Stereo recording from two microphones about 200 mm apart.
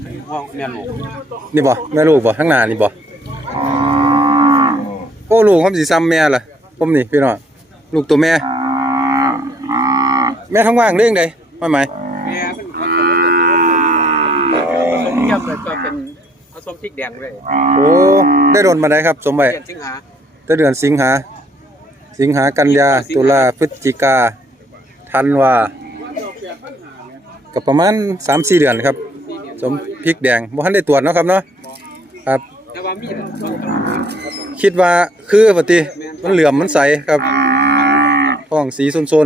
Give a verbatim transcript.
พ่อแม่ลูกนี่บ่แม่ลูกบ่ทั้งหน้านี่บ่โอ้ลูกเขาสิซ้ำแม่ล่ะผมนี่พี่น้องลูกตัวแม่แม่ท้องว่างเรื่องใดไม่ไหมแม่เป็นผสมเทียมเลยก็เป็นผสมพริกแดงเลยโอ้ได้โดนมาได้ครับสมบัติสิงหาได้เดือนสิงหาสิงหากันยาตุลาพฤศจิกาธันวาก็ประมาณ สามสี่ เดือนครับสมพริกแดงบ่ทันได้ตรวจเนาะครับเนาะครับคิดว่าคือปกติมันเหลื่อมมันใสครับท้องสีโซน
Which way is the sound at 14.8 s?
10° right (ahead or behind).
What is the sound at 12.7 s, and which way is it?
Livestock, 50° right (ahead or behind).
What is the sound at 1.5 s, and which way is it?
Speech, 15° right (ahead or behind).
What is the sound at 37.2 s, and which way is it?
Livestock, 60° right (ahead or behind).